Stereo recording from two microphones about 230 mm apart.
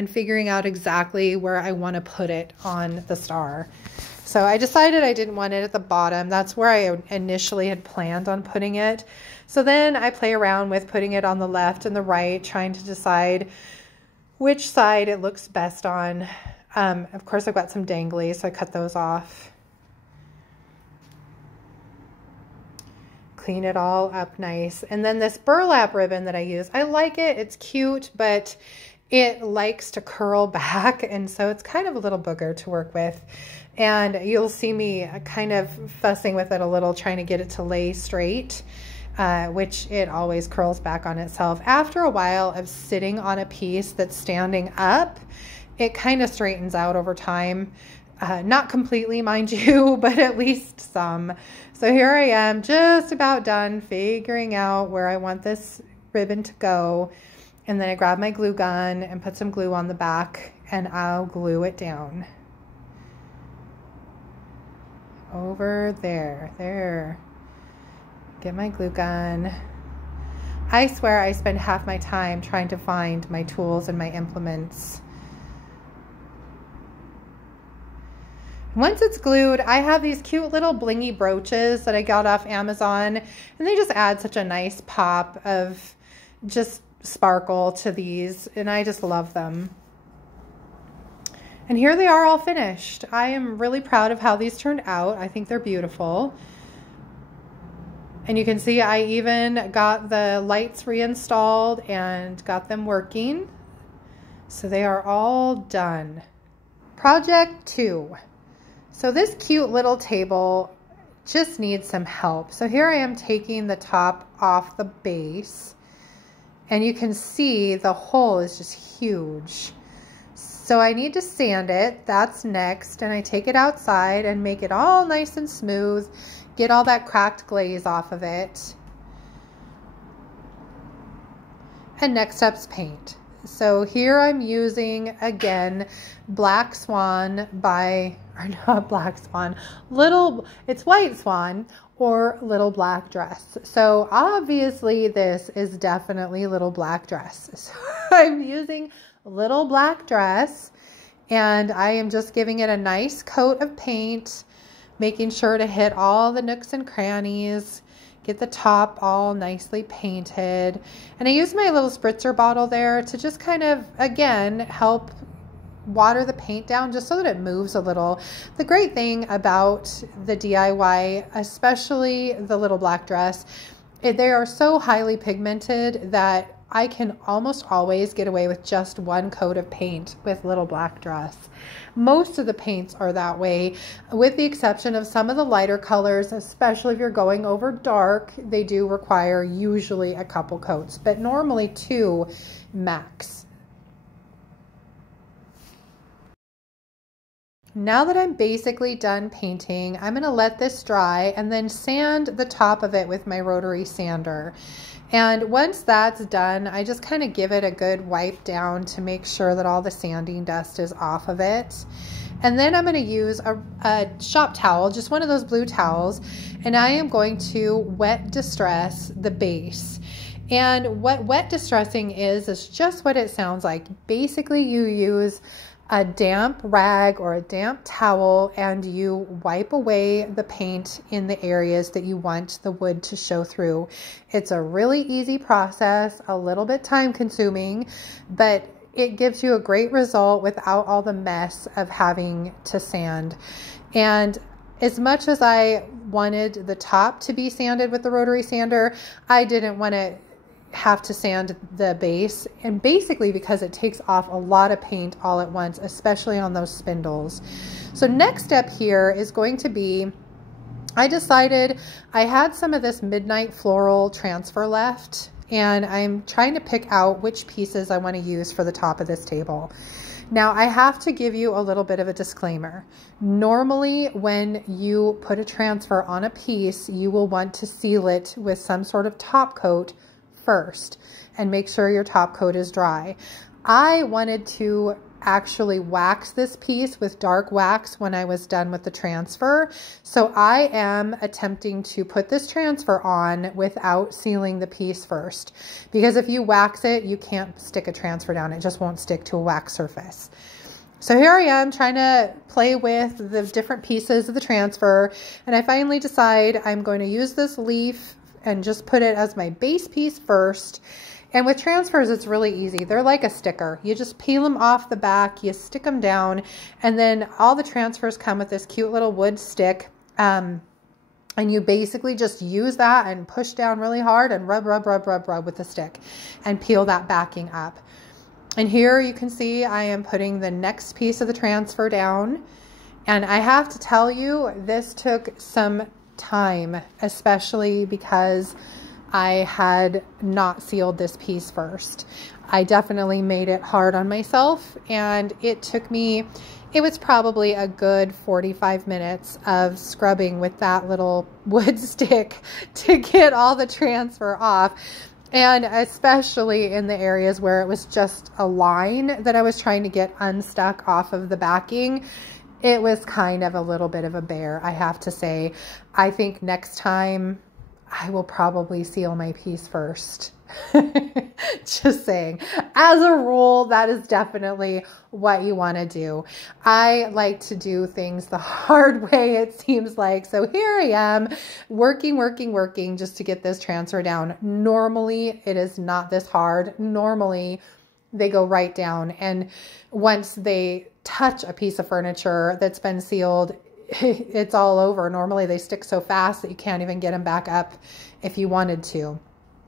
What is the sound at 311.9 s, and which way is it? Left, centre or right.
A woman's voice, centre.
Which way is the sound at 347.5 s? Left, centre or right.
Centre.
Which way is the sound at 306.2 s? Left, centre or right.
Centre.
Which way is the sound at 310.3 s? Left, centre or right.
Centre.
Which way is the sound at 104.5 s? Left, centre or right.
Centre.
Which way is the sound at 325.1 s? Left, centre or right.
Centre.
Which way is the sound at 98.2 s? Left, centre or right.
Centre.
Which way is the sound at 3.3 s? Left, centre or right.
Centre.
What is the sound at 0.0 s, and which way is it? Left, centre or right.
A woman's voice, centre.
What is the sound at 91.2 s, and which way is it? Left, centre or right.
A woman's voice, centre.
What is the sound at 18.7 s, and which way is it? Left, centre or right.
Speech, centre.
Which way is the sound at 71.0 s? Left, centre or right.
Centre.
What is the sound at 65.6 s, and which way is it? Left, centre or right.
A woman's voice, centre.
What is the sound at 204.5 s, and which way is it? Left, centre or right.
A woman's voice, centre.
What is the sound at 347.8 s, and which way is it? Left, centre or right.
A woman's voice, centre.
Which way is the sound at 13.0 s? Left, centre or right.
Centre.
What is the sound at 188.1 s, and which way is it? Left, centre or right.
A woman's voice, centre.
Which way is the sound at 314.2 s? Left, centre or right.
Centre.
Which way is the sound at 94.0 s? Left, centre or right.
Centre.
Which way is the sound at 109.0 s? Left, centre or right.
Centre.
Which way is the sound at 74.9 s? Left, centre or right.
Centre.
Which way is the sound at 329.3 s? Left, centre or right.
Left.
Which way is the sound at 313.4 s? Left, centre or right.
Centre.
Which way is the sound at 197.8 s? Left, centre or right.
Centre.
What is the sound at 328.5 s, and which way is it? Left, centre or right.
A woman's voice, centre.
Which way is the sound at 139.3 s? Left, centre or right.
Centre.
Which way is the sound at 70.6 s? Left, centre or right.
Centre.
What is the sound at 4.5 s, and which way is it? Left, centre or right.
A woman's voice, centre.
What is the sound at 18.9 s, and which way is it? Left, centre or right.
A woman's voice, centre.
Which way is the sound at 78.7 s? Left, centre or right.
Centre.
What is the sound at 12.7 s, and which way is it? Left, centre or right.
Speech, centre.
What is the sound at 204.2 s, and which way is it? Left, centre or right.
Speech, centre.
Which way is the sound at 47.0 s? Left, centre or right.
Centre.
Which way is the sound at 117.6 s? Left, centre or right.
Centre.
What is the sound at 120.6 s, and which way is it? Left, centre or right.
A woman's voice, centre.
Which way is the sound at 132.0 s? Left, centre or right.
Centre.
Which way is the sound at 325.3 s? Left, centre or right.
Centre.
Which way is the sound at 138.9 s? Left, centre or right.
Centre.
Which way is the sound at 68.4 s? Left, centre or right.
Centre.